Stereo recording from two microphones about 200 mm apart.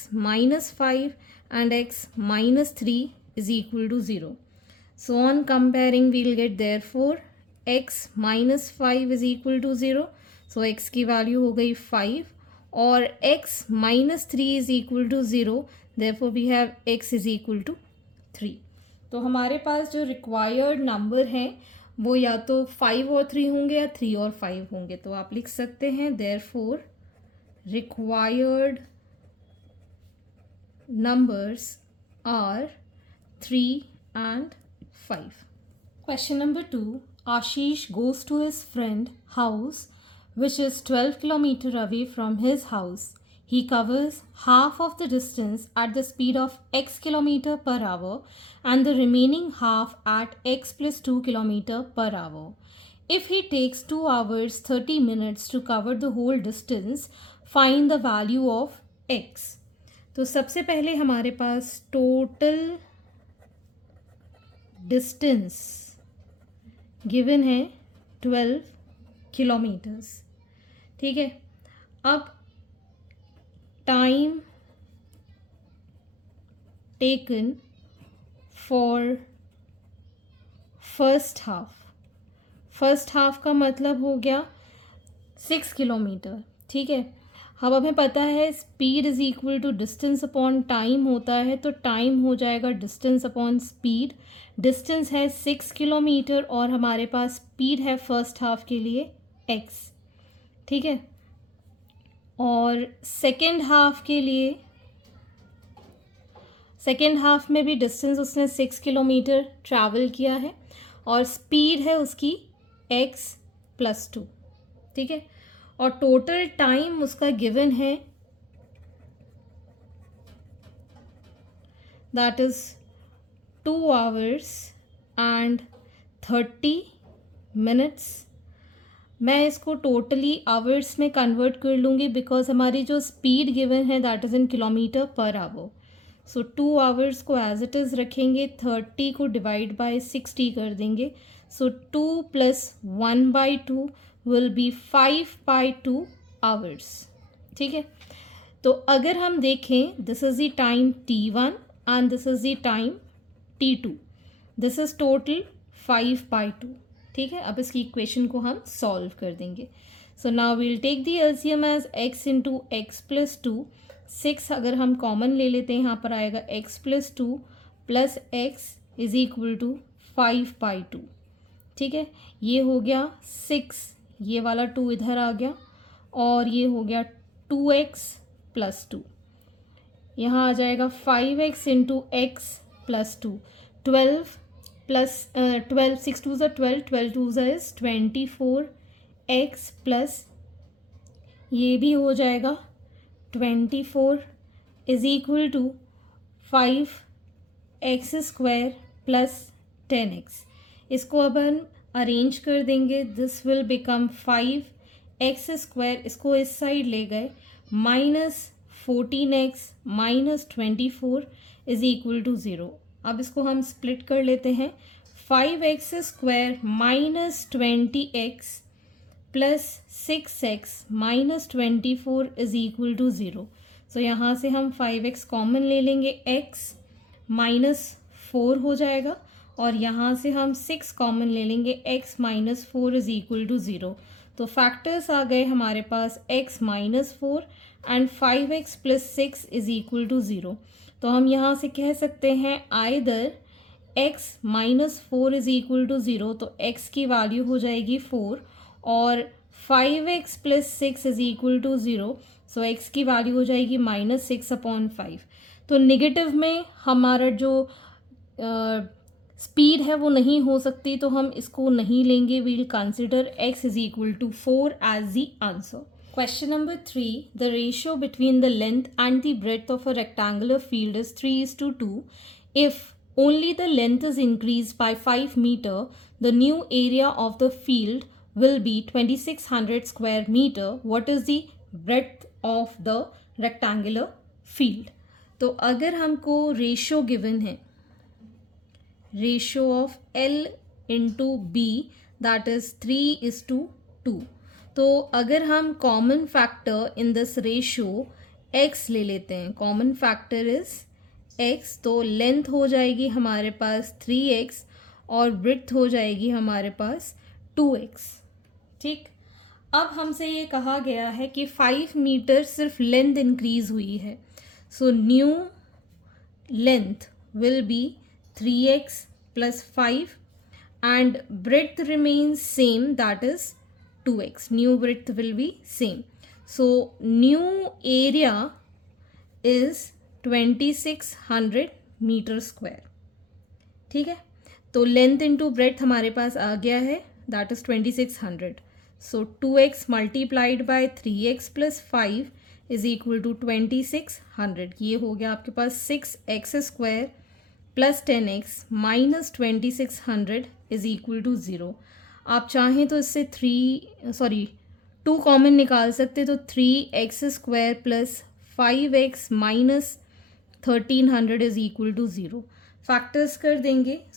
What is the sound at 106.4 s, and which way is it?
Speech, 30° left (ahead or behind).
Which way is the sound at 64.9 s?
35° left (ahead or behind).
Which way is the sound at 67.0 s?
35° left (ahead or behind).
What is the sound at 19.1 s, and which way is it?
A woman's voice, 30° left (ahead or behind).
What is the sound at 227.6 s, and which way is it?
A woman's voice, 35° left (ahead or behind).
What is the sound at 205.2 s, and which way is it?
A woman's voice, 35° left (ahead or behind).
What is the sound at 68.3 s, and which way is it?
A woman's voice, 35° left (ahead or behind).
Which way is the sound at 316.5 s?
50° left (ahead or behind).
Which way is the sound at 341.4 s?
45° left (ahead or behind).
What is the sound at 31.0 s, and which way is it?
A woman's voice, 50° left (ahead or behind).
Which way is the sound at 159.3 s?
30° left (ahead or behind).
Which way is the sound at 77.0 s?
35° left (ahead or behind).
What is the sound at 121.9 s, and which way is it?
A woman's voice, 35° left (ahead or behind).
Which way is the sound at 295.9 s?
45° left (ahead or behind).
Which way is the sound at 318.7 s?
50° left (ahead or behind).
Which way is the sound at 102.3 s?
30° left (ahead or behind).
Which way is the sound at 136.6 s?
30° left (ahead or behind).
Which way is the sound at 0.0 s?
45° left (ahead or behind).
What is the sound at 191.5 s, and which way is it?
A woman's voice, 30° left (ahead or behind).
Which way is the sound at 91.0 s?
30° left (ahead or behind).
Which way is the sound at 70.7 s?
40° left (ahead or behind).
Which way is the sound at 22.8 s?
40° left (ahead or behind).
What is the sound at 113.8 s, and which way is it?
A woman's voice, 35° left (ahead or behind).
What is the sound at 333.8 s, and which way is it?
A woman's voice, 50° left (ahead or behind).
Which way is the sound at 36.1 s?
25° left (ahead or behind).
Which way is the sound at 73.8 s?
35° left (ahead or behind).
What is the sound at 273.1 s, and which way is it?
A woman's voice, 30° left (ahead or behind).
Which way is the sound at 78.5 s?
35° left (ahead or behind).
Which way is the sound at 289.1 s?
45° left (ahead or behind).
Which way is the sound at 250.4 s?
30° left (ahead or behind).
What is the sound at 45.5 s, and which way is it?
A woman's voice, 25° left (ahead or behind).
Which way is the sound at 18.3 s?
40° left (ahead or behind).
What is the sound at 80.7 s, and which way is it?
A woman's voice, 35° left (ahead or behind).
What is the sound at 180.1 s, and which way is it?
A woman's voice, 30° left (ahead or behind).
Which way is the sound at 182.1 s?
25° left (ahead or behind).